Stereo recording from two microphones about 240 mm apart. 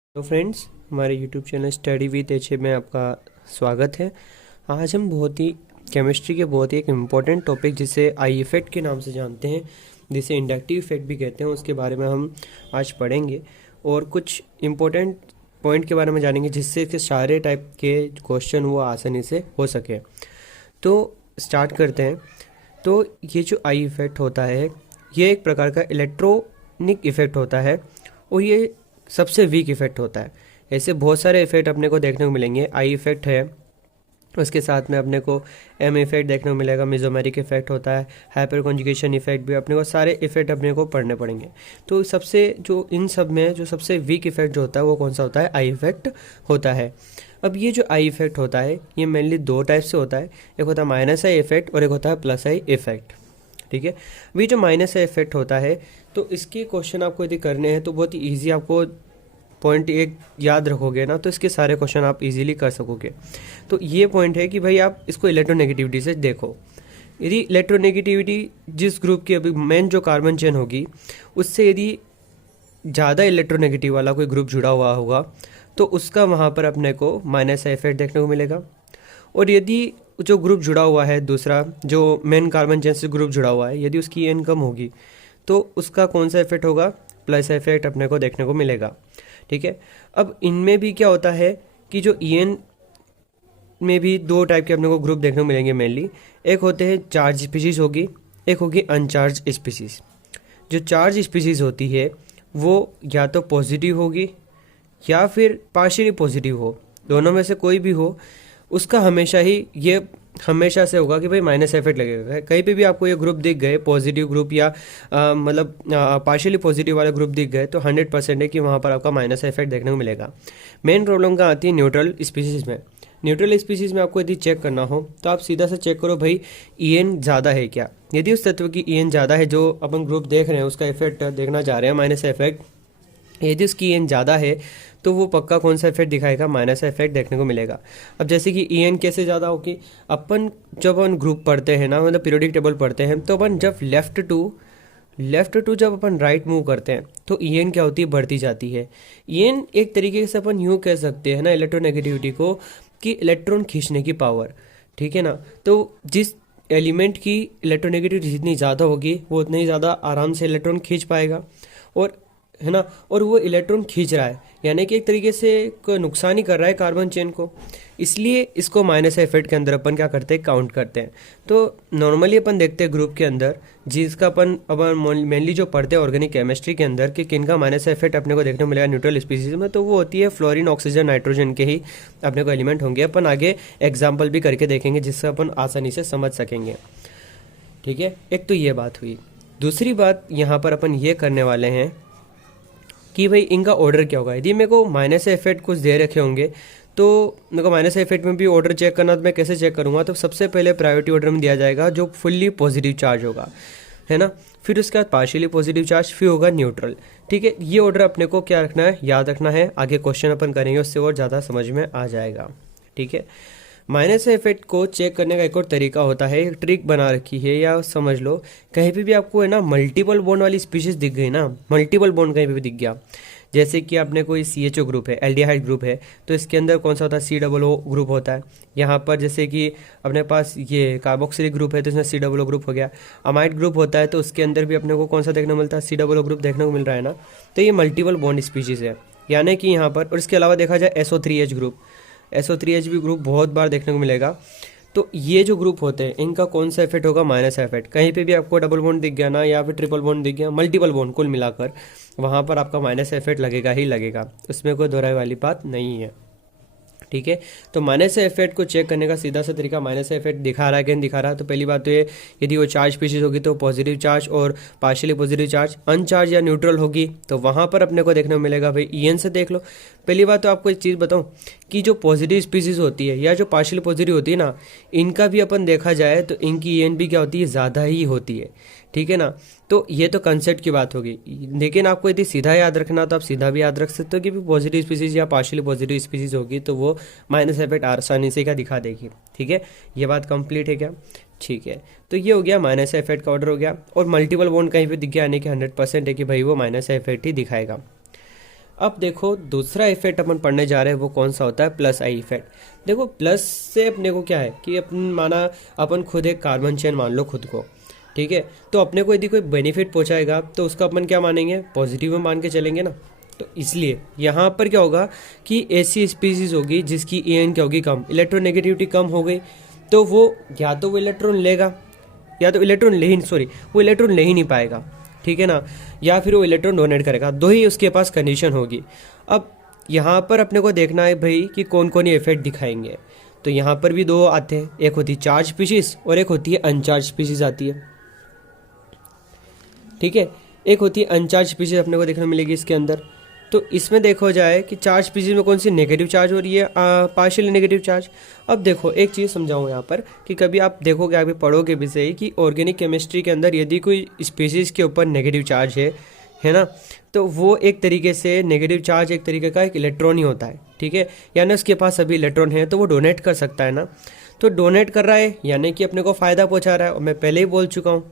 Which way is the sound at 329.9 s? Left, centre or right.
Right.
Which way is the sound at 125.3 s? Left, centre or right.
Right.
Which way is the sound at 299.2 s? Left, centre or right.
Right.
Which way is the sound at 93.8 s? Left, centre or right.
Right.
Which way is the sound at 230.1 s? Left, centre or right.
Right.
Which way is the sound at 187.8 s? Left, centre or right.
Centre.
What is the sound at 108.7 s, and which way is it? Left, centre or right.
Speech, right.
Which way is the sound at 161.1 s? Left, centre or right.
Right.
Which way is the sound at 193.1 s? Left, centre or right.
Right.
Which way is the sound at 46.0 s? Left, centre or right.
Right.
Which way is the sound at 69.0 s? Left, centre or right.
Right.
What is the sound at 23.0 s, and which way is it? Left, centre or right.
Speech, right.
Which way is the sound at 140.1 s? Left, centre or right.
Right.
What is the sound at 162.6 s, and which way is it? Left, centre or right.
A man's voice, right.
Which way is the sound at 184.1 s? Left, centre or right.
Right.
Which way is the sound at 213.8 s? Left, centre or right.
Right.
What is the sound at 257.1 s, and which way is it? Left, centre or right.
Speech, right.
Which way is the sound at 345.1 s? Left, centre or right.
Right.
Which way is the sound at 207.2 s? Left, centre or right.
Right.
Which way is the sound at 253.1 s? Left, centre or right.
Right.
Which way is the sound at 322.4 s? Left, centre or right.
Right.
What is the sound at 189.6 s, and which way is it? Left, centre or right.
Speech, right.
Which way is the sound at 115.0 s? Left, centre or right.
Right.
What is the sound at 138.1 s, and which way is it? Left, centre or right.
Speech, right.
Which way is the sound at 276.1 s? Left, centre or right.
Right.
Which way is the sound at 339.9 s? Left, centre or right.
Centre.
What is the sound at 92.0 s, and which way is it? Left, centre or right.
Speech, right.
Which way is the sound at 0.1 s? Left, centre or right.
Right.